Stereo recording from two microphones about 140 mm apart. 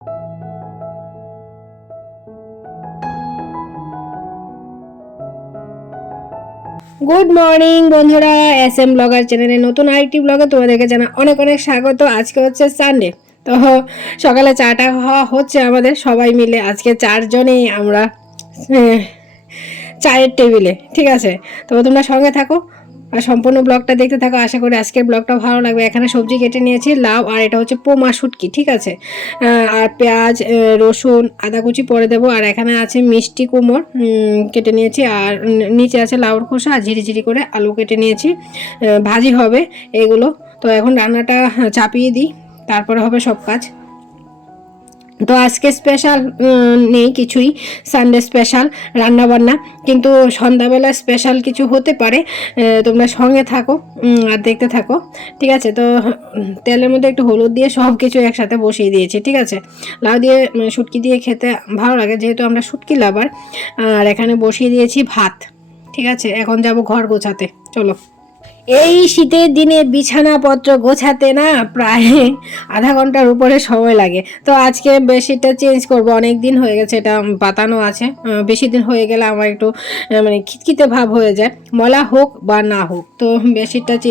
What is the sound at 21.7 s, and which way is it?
Speech, 50° left (ahead or behind).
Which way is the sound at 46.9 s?
55° left (ahead or behind).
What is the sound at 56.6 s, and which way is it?
Speech, 55° left (ahead or behind).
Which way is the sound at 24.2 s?
55° left (ahead or behind).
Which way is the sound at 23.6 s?
45° left (ahead or behind).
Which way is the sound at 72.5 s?
55° left (ahead or behind).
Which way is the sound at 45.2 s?
50° left (ahead or behind).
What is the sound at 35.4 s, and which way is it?
Speech, 40° left (ahead or behind).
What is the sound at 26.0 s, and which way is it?
Speech, 45° left (ahead or behind).